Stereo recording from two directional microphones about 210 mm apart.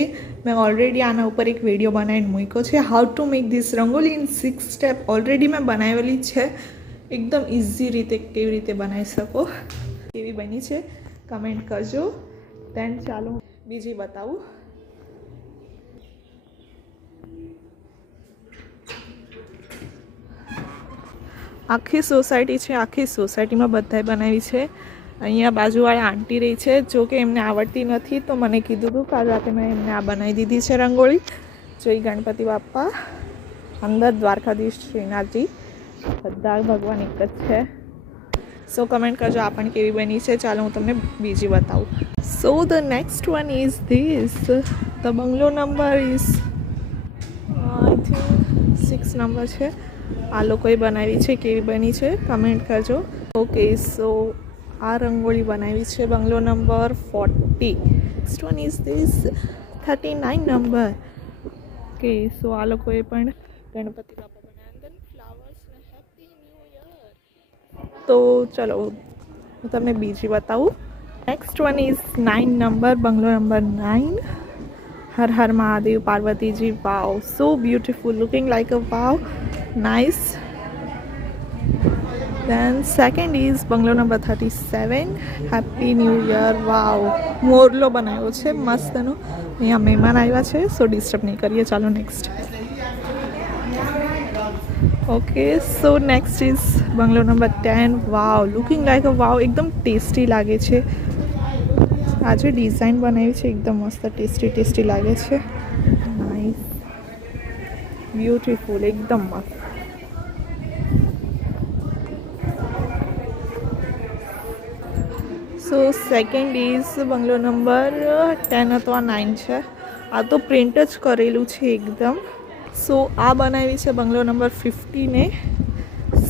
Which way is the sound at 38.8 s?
5° left (ahead or behind).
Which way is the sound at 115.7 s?
10° right (ahead or behind).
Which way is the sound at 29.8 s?
10° left (ahead or behind).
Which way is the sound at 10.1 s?
15° right (ahead or behind).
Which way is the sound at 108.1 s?
10° right (ahead or behind).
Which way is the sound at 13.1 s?
5° right (ahead or behind).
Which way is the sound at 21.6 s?
5° right (ahead or behind).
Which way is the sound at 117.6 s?
Centre (ahead or behind).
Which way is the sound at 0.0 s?
15° right (ahead or behind).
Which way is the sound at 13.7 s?
20° right (ahead or behind).